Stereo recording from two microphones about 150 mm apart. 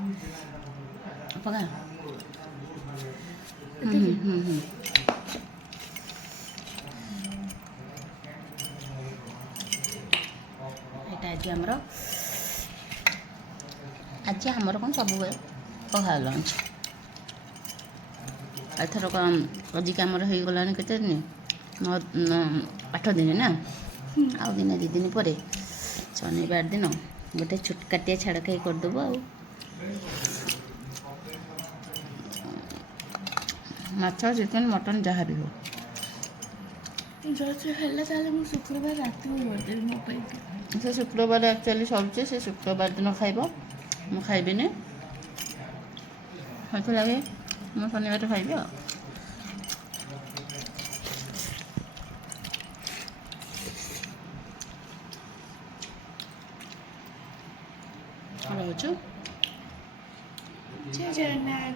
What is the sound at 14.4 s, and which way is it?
Speech, 25° right (ahead or behind).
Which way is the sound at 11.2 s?
35° right (ahead or behind).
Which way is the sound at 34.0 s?
20° right (ahead or behind).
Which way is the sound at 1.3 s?
25° right (ahead or behind).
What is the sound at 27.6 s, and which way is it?
Speech, 15° right (ahead or behind).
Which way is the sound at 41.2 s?
20° right (ahead or behind).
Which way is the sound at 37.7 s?
85° left.